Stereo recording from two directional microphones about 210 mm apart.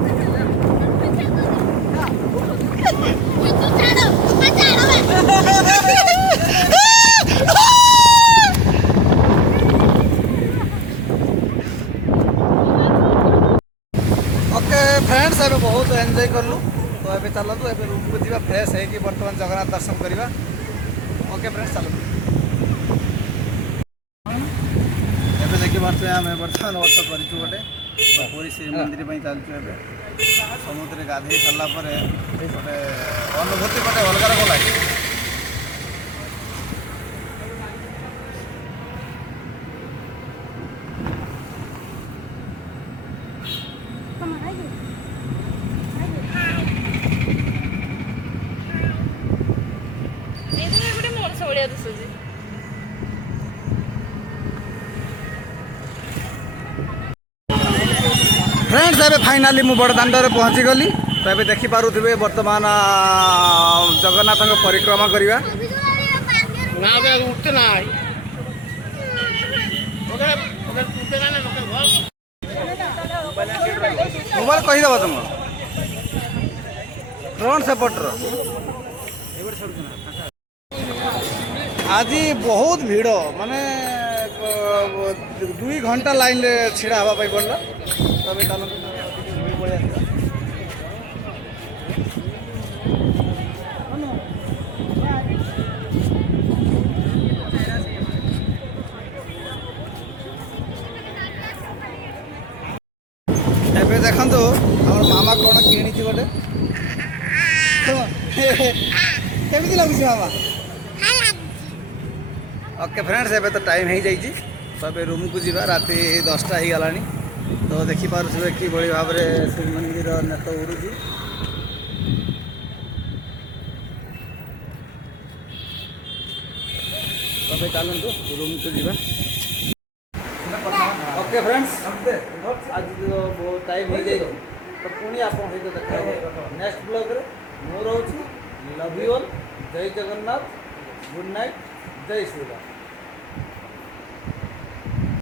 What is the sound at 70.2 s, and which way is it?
Speech, 35° left (ahead or behind).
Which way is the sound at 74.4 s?
5° left (ahead or behind).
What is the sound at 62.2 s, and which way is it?
Speech, 15° left (ahead or behind).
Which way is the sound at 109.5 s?
20° right (ahead or behind).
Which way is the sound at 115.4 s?
Centre (ahead or behind).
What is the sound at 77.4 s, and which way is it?
Speech, centre (ahead or behind).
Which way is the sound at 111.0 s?
5° left (ahead or behind).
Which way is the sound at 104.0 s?
5° right (ahead or behind).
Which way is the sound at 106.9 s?
5° left (ahead or behind).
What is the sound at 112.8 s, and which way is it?
Speech, 5° right (ahead or behind).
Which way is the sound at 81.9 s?
Centre (ahead or behind).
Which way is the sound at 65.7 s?
45° left (ahead or behind).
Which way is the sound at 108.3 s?
20° right (ahead or behind).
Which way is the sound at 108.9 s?
5° left (ahead or behind).